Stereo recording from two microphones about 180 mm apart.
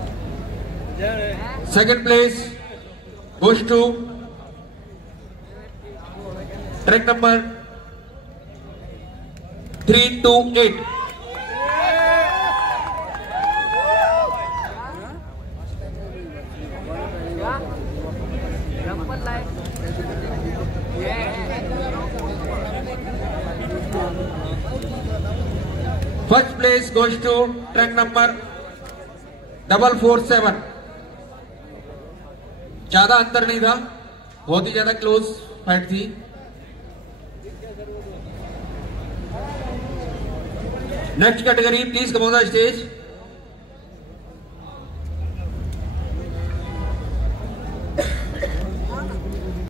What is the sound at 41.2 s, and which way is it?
A man's voice, 30° left (ahead or behind).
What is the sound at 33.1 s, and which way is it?
A man's voice, 30° left (ahead or behind).